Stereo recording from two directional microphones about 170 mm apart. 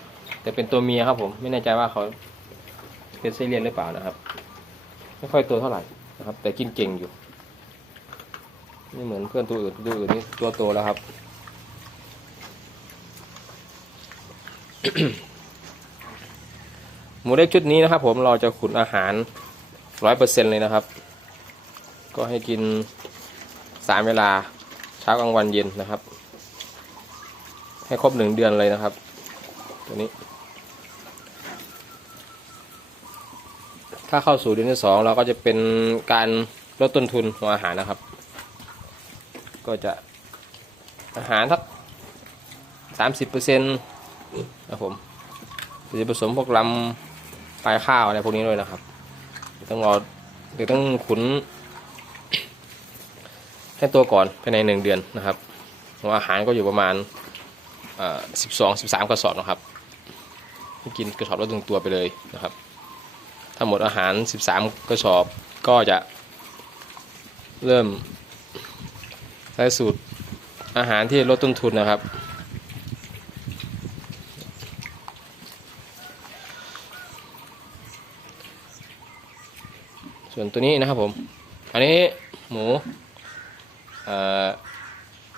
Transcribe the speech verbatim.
แต่เป็นตัวเมียครับผมไม่แน่ใจว่าเขาเป็นไซเลียนหรือเปล่านะครับไม่ค่อยโตเท่าไหร่นะครับแต่กินเก่งอยู่ไม่เหมือนเพื่อนตัวอื่นตัวอื่นนี่ตัวโตแล้วครับ หมูเล็กชุดนี้นะครับผมเราจะขุนอาหารร้อยเปอร์เซ็นต์เลยนะครับก็ให้กินสามเวลาเช้ากลางวันเย็นนะครับให้ครบหนึ่งเดือนเลยนะครับตัวนี้ถ้าเข้าสู่เดือนที่สองเราก็จะเป็นการลดต้นทุนของอาหารนะครับก็จะอาหารทักสามสิบเปอร์เซ็นต์นะผมจะผสมพวกลำปลายข้าวอะไรพวกนี้ด้วยนะครับต้องรอเดี๋ยวต้องขุนให้ตัวก่อนภายในหนึ่งเดือนนะครับอาหารก็อยู่ประมาณสิบสองสิบสามกระสอบนะครับให้กินกระสอบละหนึ่งตัวไปเลยนะครับถ้าหมดอาหารสิบสามกระสอบก็จะเริ่มใช้สูตรอาหารที่ลดต้นทุนนะครับส่วนตัวนี้นะครับผมอันนี้หมู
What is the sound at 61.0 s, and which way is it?
Speech, 5° right (ahead or behind).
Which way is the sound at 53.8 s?
Centre (ahead or behind).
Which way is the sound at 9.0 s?
5° left (ahead or behind).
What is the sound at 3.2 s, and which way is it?
Speech, 5° right (ahead or behind).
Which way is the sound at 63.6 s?
Centre (ahead or behind).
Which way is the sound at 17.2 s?
5° right (ahead or behind).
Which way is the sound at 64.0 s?
Centre (ahead or behind).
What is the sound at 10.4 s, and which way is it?
Speech, 20° right (ahead or behind).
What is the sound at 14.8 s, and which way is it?
Speech, centre (ahead or behind).